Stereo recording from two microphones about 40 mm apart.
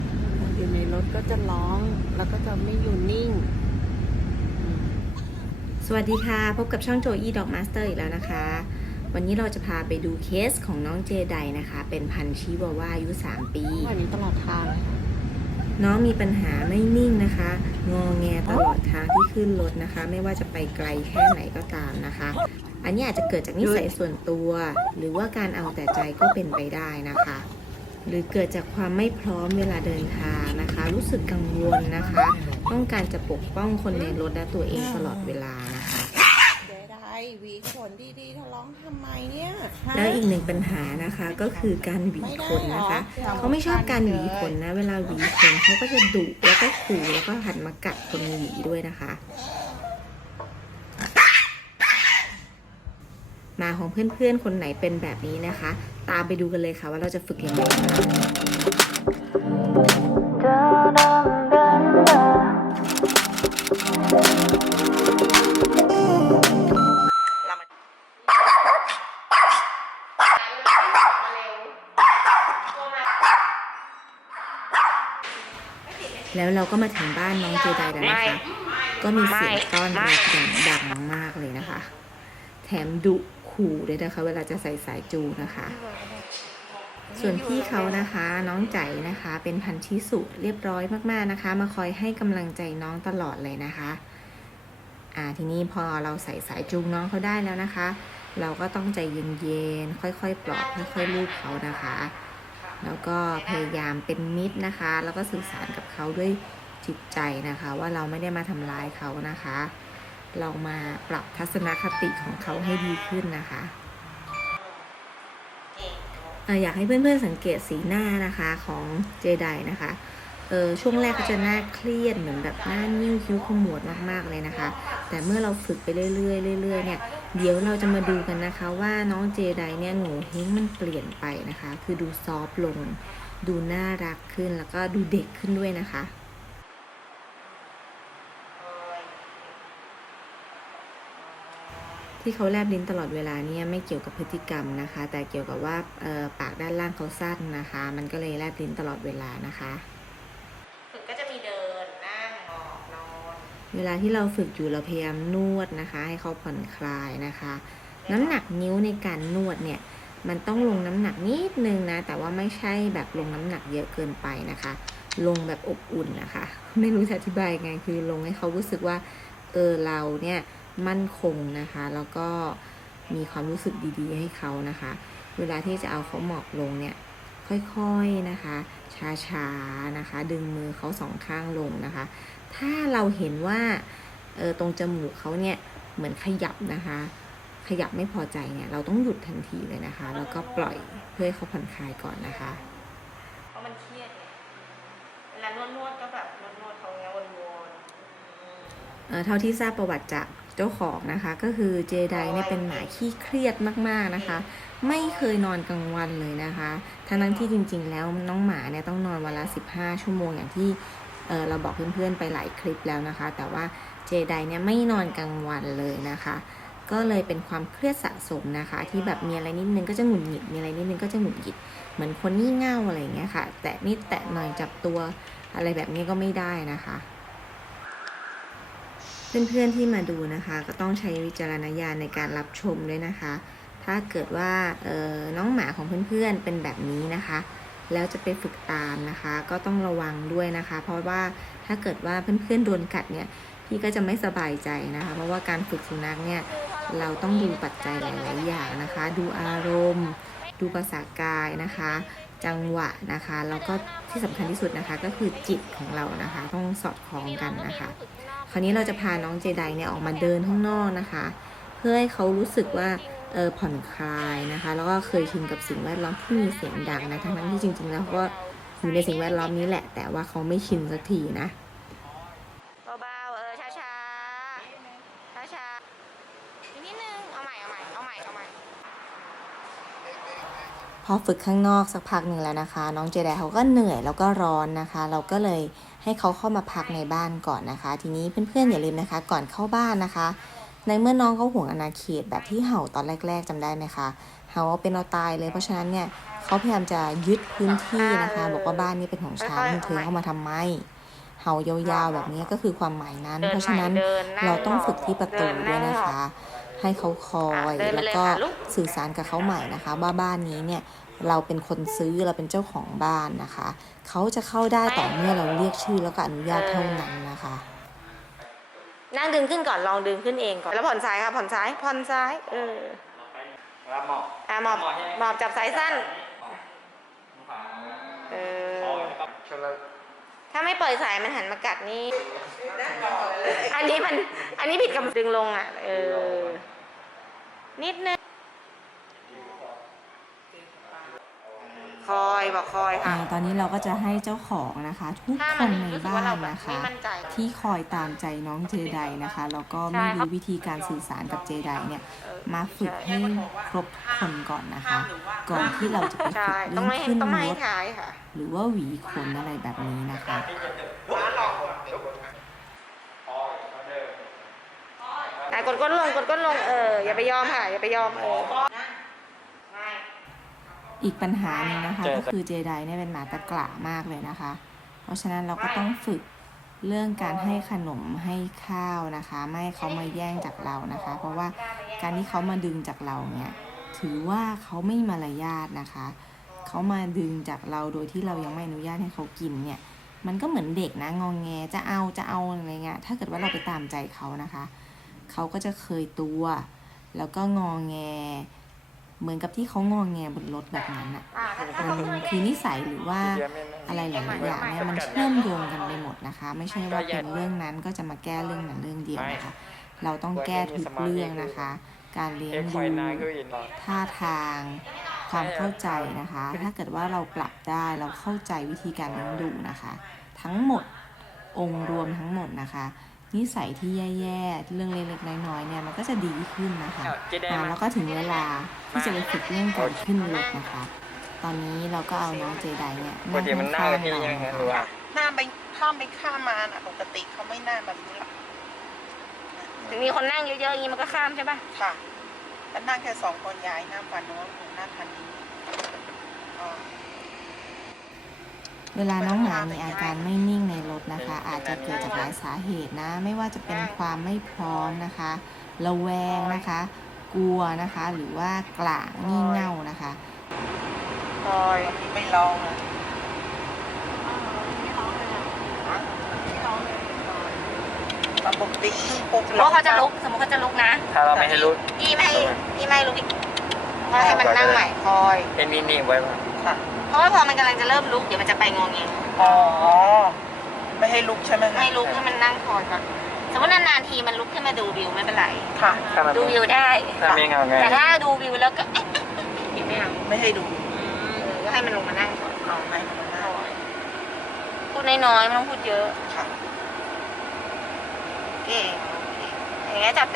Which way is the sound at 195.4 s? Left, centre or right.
Centre.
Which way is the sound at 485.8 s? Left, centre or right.
Right.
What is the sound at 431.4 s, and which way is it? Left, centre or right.
Speech, centre.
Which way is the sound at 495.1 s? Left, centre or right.
Centre.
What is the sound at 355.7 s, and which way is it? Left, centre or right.
A woman's voice, centre.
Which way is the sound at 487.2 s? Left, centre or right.
Left.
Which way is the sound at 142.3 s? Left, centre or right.
Centre.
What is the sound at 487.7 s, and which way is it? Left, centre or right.
Speech, centre.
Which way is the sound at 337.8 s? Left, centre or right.
Centre.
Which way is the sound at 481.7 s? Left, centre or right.
Centre.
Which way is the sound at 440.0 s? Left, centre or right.
Centre.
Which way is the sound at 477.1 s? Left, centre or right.
Centre.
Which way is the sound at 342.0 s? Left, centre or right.
Centre.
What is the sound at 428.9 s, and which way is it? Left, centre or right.
Speech, centre.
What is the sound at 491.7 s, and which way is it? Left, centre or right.
Speech, centre.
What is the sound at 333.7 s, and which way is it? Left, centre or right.
A woman's voice, centre.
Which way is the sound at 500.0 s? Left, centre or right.
Centre.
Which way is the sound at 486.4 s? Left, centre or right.
Centre.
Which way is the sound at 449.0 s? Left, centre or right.
Centre.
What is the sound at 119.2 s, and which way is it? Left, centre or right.
Speech, centre.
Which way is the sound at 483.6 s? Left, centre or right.
Centre.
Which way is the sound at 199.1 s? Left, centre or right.
Centre.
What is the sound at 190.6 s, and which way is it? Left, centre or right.
Speech, centre.